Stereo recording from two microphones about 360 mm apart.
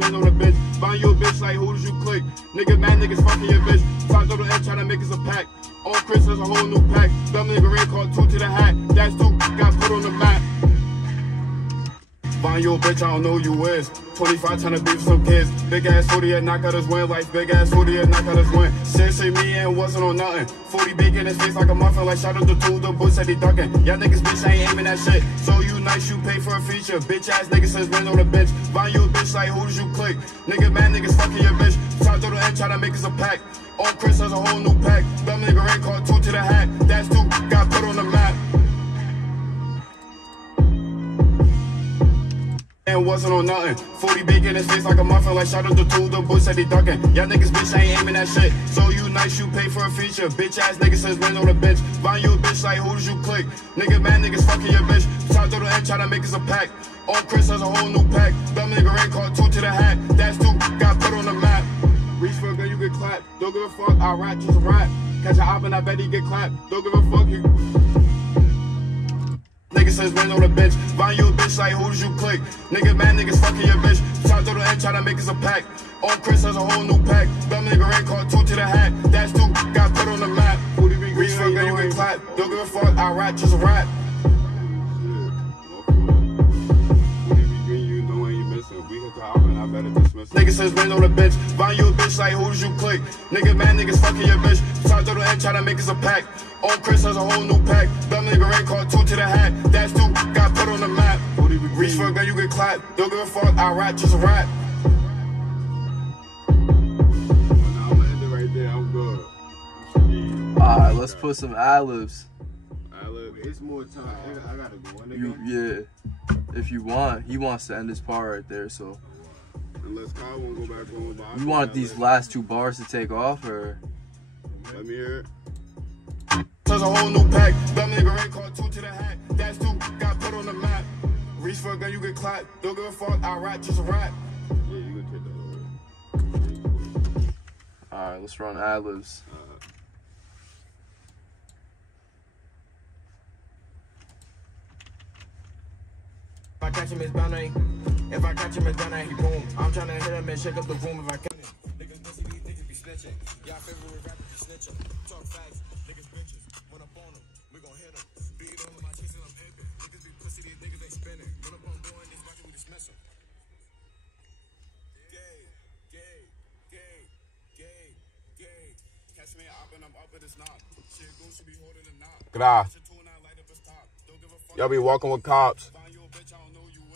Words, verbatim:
on a bitch. Find you a bitch like who did you click? Nigga, mad niggas fucking your bitch. Times on the end trying to make us a pack. On Chris, there's a whole new pack. Dumb nigga red caught two to the hat. That's two, got put on the map. Find you a bitch, I don't know who you is. twenty-five trying to beat some kids. Big ass forty and knock out his win. Like big ass forty and knock out his win. Shit, say me and wasn't on nothing. forty bacon his face like a muffin. Like shout out the two, the boys said he ducking. Y'all niggas bitch, I ain't aiming that shit. So you nice, you pay for a feature. Bitch ass niggas says win on the bench. Find you a bitch like who did you click? Nigga, mad niggas fucking your bitch. Times on the end trying to make us a pack. On Chris, there's a whole new pack. Dumb nigga red caught two to the hat. That's two, got put on the map. And wasn't on nothing. forty bacon his face like a muffin. Like shout out the two, the boys said he ducking. Y'all niggas bitch, I ain't aiming that shit. So you nice, you pay for a feature. Bitch ass niggas says win on the bench. Find you a bitch like who did you click? Nigga, mad niggas fucking your bitch. Times on the end trying to make us a pack. On Chris, there's a whole new pack. Dumb nigga red caught two to the hat. That's two, got put on the map. Reach for a gun, you get clapped. Don't give a fuck, I rap, just rap. Catch a op and I bet he get clapped. Don't give a fuck, you. Nigga says win on the bench. Find you a bitch like who did you click? Nigga, mad niggas fucking your bitch. Times on the end trying to make us a pack. On Chris, there's a whole new pack. Dumb nigga red caught two to the hat. That's two, got put on the map. Reach for a gun, you get clapped. Don't give a fuck, I rap, just rap. Nigga says win on the bench. Find you a bitch like who did you click? Nigga, mad niggas fucking your bitch. Times on the end trying to make us a pack. On Chris, there's a whole new pack. Dumb nigga red caught two to the hat. That's two, got put on the map. Reach for a gun, you get clapped. Don't give a fuck, I rap, just rap. I'ma end it right there, I'm good. Alright, let's put some ad-libs. Ad-lib, it's more time. I gotta go. You, yeah, if you want. He wants to end this part right there, so. Unless Kyle won't go back on. You want these last two bars to take off, or? Let me hear it. There's a whole new pack. Dumb nigga red caught two to the hat. That's two, got put on the map. Reach for a gun, you get clapped. Don't give a fuck, I rap, just rap. Yeah, you can take that away. Alright, let's run ad-libs. Uh, If I catch him, it's bound ain't. If I catch him, it's bound ain't. Boom. I'm trying to hit him and shake up the room if I catch him. Niggas pussy, these niggas be snitching. Y'all favorite rappers be snitching. Talk facts, niggas bitches. Run up on them, we gon' hit them. Beat on them, I chase them, I'm hippin'. Niggas be pussy, these niggas ain't spinning. Run up on boy and these watching, we dismiss them. Gay, gay, gay, gay, gay. Catch me up and I'm up at this knock. Shit goes, she be holding a knock. Y'all be walking with cops.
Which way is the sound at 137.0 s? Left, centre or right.
Centre.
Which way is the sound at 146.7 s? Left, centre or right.
Centre.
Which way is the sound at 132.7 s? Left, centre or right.
Centre.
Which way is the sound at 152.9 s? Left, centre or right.
Centre.